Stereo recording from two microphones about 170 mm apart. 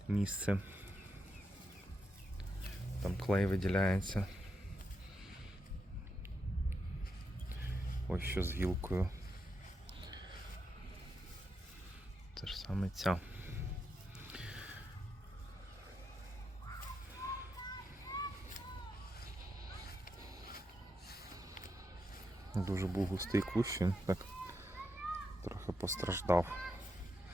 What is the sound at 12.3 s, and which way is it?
Speech, centre (ahead or behind).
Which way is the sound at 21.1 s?
50° left (ahead or behind).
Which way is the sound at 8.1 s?
10° right (ahead or behind).